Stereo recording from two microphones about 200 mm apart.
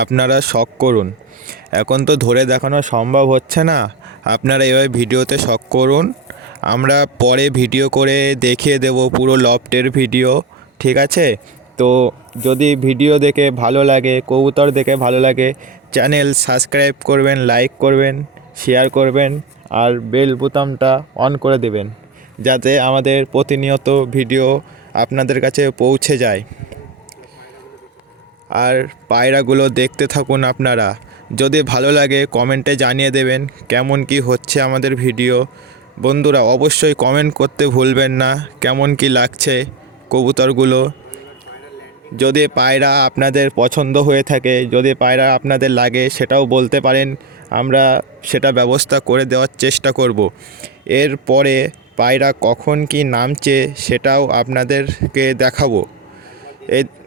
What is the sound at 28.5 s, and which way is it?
Speech, 50° right (ahead or behind).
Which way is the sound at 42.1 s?
50° right (ahead or behind).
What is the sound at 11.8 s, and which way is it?
A man's voice, 35° right (ahead or behind).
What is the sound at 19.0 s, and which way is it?
Speech, 35° right (ahead or behind).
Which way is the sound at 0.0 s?
55° right (ahead or behind).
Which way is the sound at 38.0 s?
60° right (ahead or behind).